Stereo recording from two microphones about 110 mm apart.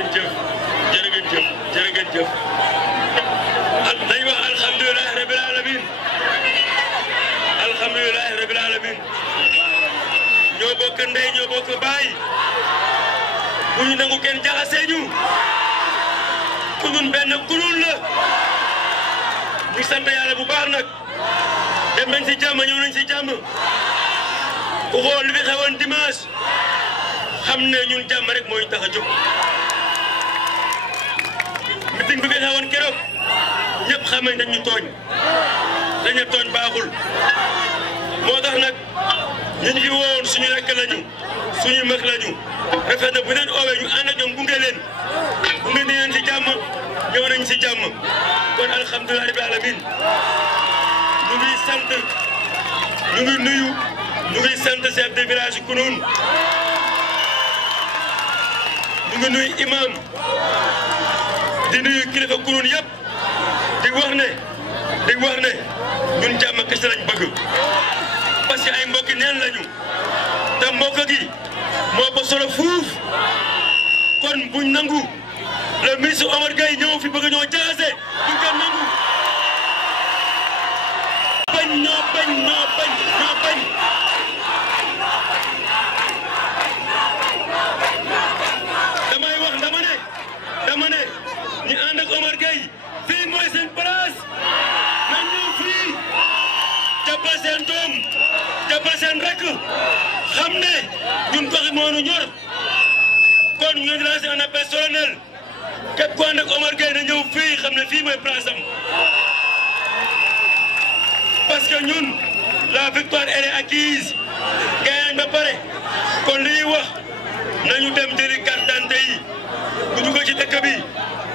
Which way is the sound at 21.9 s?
5° right (ahead or behind).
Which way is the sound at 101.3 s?
5° right (ahead or behind).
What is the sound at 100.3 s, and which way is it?
A man's voice, 5° right (ahead or behind).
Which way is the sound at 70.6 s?
5° right (ahead or behind).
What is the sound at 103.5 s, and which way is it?
Speech, 5° right (ahead or behind).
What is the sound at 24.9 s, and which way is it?
A man's voice, 5° right (ahead or behind).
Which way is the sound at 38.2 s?
5° right (ahead or behind).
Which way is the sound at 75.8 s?
5° right (ahead or behind).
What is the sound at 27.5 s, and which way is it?
A man's voice, 5° right (ahead or behind).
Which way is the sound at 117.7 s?
5° right (ahead or behind).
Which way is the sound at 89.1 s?
25° left (ahead or behind).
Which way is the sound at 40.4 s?
5° right (ahead or behind).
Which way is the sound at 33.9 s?
5° right (ahead or behind).